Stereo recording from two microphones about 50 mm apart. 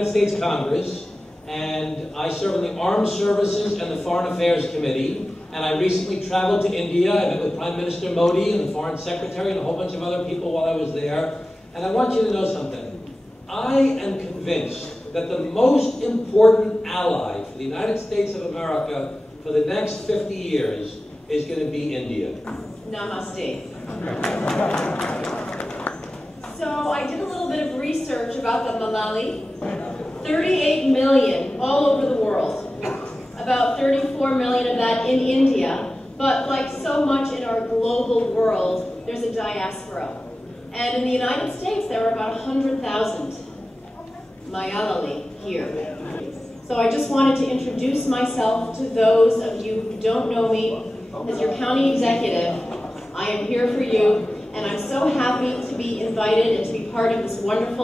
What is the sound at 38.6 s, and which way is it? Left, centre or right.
Music, centre.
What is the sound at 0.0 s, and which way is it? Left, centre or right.
A man's voice, centre.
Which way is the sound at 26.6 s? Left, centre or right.
Centre.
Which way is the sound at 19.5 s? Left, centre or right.
Centre.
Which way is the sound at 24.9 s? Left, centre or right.
Centre.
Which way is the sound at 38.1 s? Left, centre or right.
Centre.